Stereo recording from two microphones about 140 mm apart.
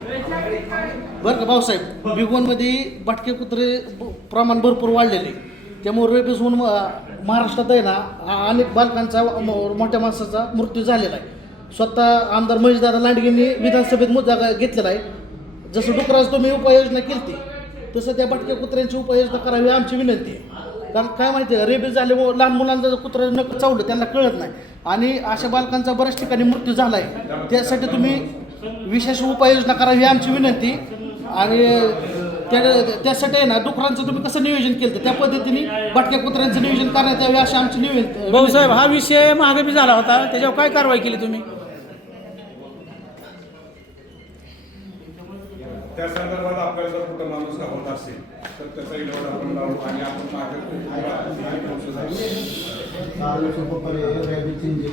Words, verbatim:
बरं का भाऊसाहेब, भिगवणमध्ये भटके कुत्रे प्रमाण भरपूर वाढलेले, त्यामुळे रेबीज होऊन महाराष्ट्रात आहे ना अनेक बालकांचा मोठ्या माणसाचा मृत्यू झालेला आहे. स्वतः आमदार महेशदादा लांडगेंनी विधानसभेत मुद्दा घेतलेला आहे. जसं डुकराज तुम्ही उपाययोजना केली तसं त्या भटक्या कुत्र्यांची उपाययोजना करावी आमची विनंती आहे. कारण काय माहिती आहे, रेबीज झाल्यामुळे लहान मुलांचा जर कुत्रा नक चावलं त्यांना कळत नाही आणि अशा बालकांचा बऱ्याच ठिकाणी मृत्यू झाला आहे. त्यासाठी तुम्ही विशेष उपाययोजना करावी आमची विनंती. आणि त्या त्यासाठी आहे ना डुकरांचं तुम्ही कसं नियोजन केलं त्या पद्धतीने भटक्या कुत्र्यांचं नियोजन करण्यात यावे अशी आमची निवेदन. भाऊसाहेब, हा विषय मागे बी झाला होता, त्याच्यावर काय कारवाई केली तुम्ही? त्या संदर्भात आपल्याला जर कुठं माणूस होत असेल तर त्याचा इलाज आपण लावू आणि आपण मागे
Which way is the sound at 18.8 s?
50° left (ahead or behind).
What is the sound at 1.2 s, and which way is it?
A man's voice, 40° left (ahead or behind).